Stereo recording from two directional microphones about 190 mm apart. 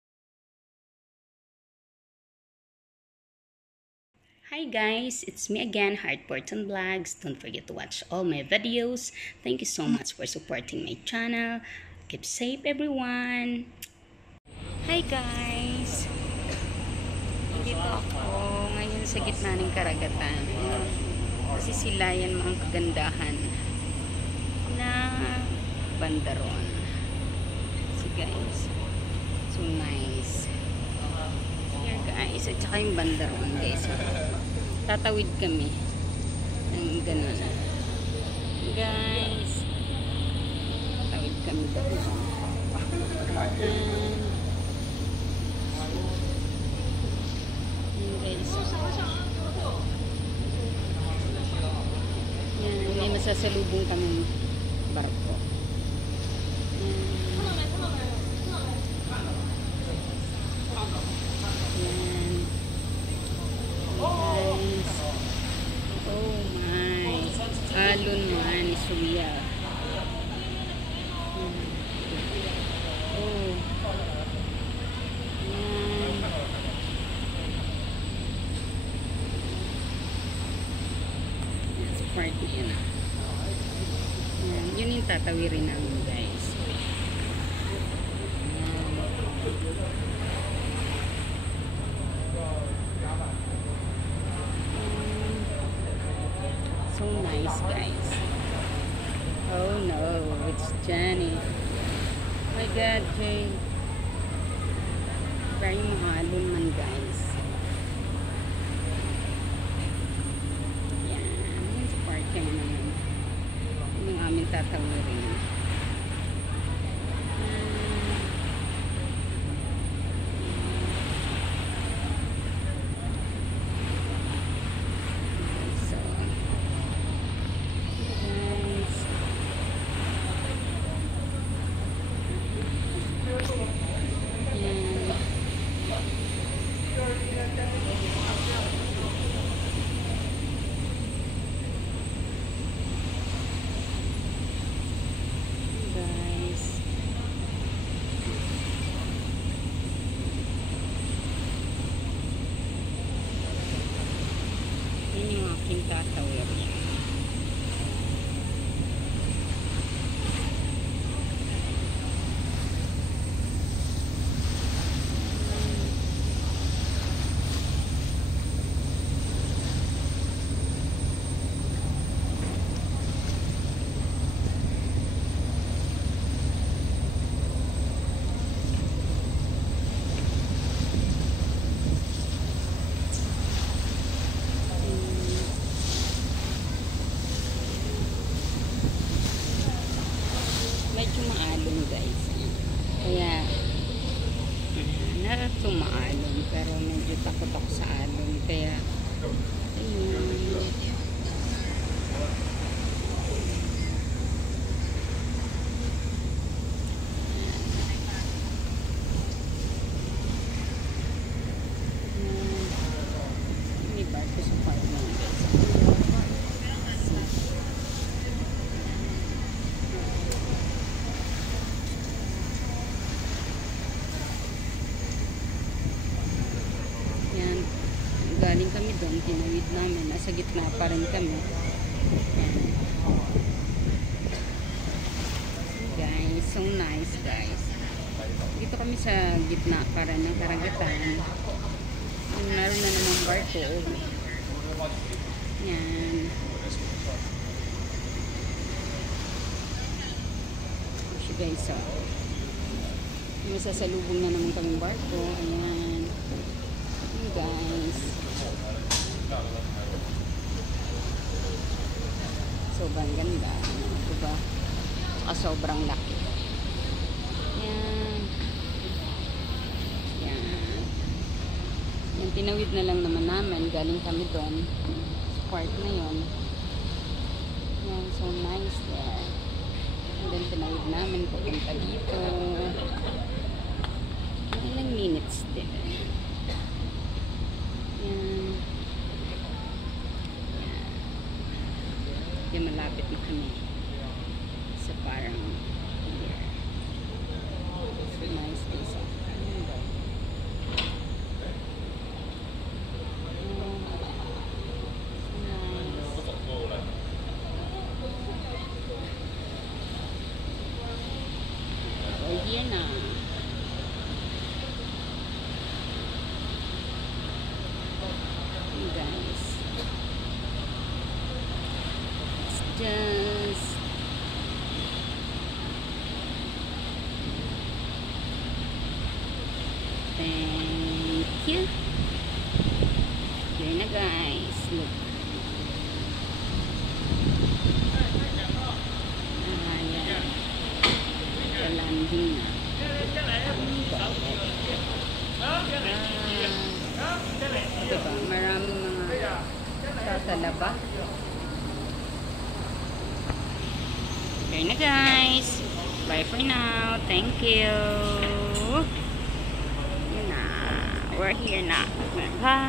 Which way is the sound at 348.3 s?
15° left (ahead or behind).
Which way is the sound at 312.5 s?
35° right (ahead or behind).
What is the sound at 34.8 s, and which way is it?
Speech, 25° right (ahead or behind).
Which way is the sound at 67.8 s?
45° right (ahead or behind).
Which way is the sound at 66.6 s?
40° right (ahead or behind).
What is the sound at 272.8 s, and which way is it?
Speech, 25° right (ahead or behind).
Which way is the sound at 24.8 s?
5° left (ahead or behind).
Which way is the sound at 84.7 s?
50° right (ahead or behind).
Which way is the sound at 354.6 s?
5° right (ahead or behind).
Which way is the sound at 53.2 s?
35° right (ahead or behind).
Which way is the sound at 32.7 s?
15° right (ahead or behind).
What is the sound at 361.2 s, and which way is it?
Speech, 5° right (ahead or behind).